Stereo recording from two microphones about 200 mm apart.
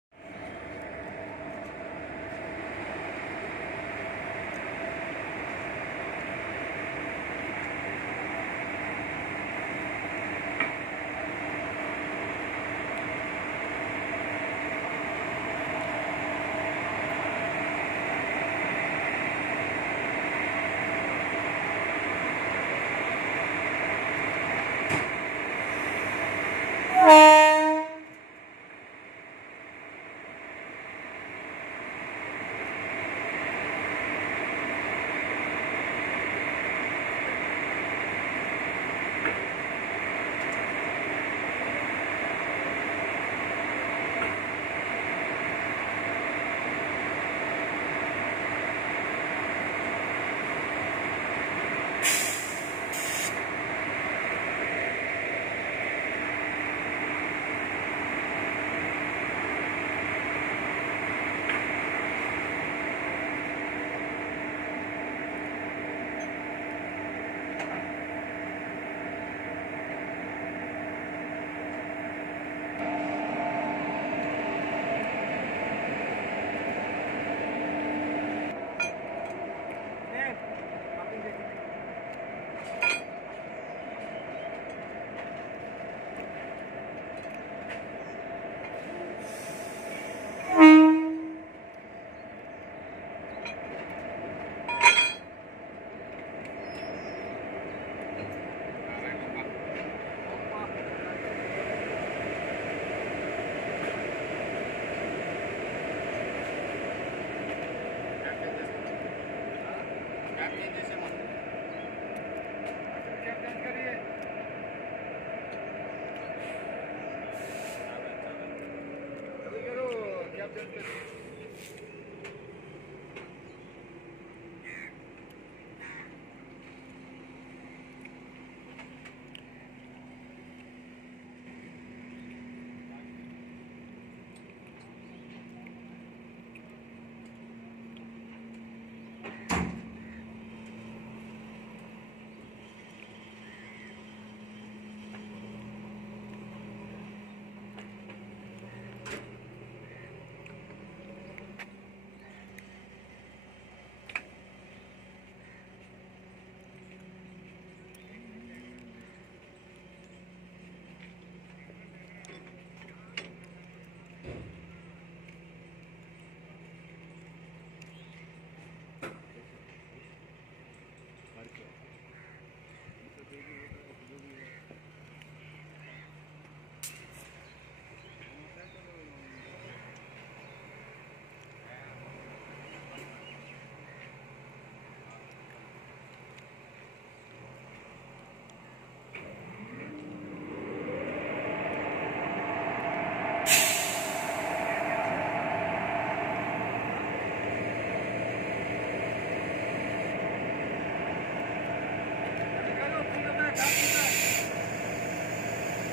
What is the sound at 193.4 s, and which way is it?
Vehicle, 10° right (ahead or behind).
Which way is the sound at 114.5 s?
45° right (ahead or behind).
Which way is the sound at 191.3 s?
40° right (ahead or behind).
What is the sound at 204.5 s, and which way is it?
Vehicle, 45° right (ahead or behind).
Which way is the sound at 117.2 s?
45° right (ahead or behind).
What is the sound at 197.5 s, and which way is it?
Vehicle, 50° right (ahead or behind).